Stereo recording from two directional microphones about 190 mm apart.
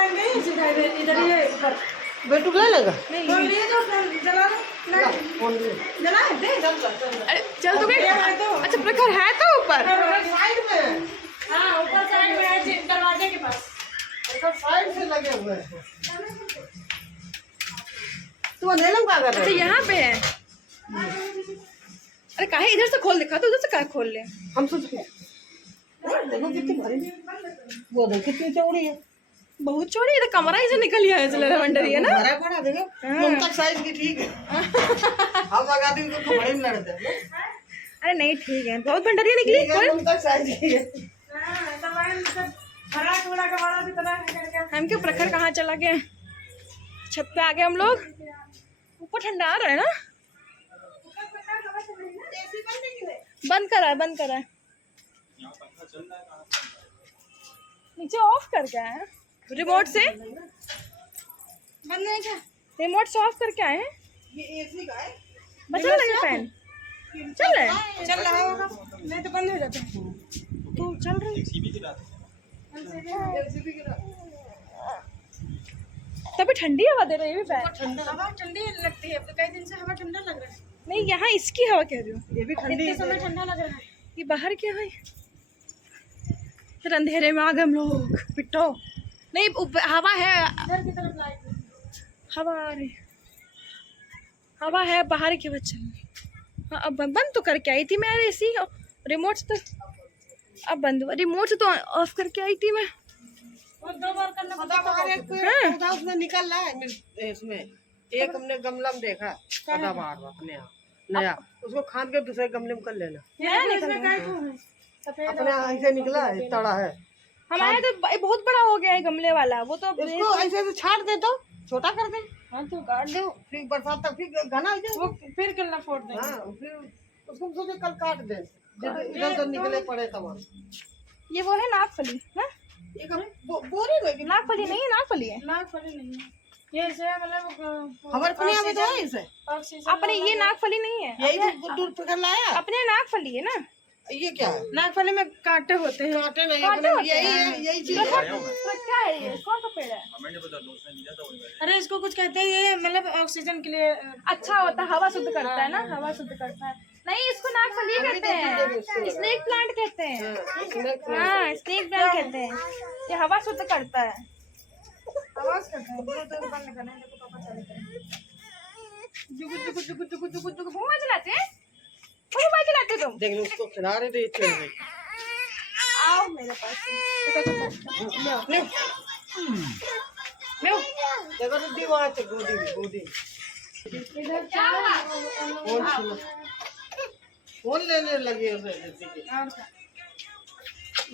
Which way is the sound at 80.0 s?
40° right (ahead or behind).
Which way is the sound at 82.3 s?
55° right (ahead or behind).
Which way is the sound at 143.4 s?
Centre (ahead or behind).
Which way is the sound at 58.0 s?
Centre (ahead or behind).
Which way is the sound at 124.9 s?
30° right (ahead or behind).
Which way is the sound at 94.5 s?
5° right (ahead or behind).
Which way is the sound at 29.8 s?
Centre (ahead or behind).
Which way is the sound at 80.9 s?
5° right (ahead or behind).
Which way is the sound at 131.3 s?
15° left (ahead or behind).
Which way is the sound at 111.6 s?
15° right (ahead or behind).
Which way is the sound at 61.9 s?
45° right (ahead or behind).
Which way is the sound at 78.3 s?
45° right (ahead or behind).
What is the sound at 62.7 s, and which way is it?
A woman's voice, 5° left (ahead or behind).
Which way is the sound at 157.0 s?
5° right (ahead or behind).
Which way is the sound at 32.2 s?
55° right (ahead or behind).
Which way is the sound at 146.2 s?
40° right (ahead or behind).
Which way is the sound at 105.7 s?
65° right (ahead or behind).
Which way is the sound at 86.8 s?
5° right (ahead or behind).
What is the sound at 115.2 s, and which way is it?
A woman's voice, 20° right (ahead or behind).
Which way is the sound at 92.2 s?
10° right (ahead or behind).